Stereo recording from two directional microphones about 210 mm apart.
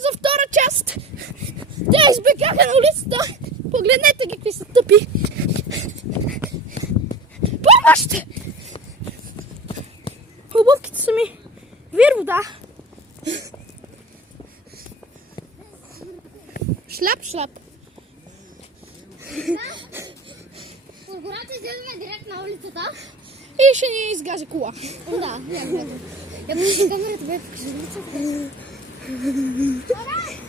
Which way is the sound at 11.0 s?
5° right (ahead or behind).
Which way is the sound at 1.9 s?
25° right (ahead or behind).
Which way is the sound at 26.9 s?
45° right (ahead or behind).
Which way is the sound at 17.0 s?
45° right (ahead or behind).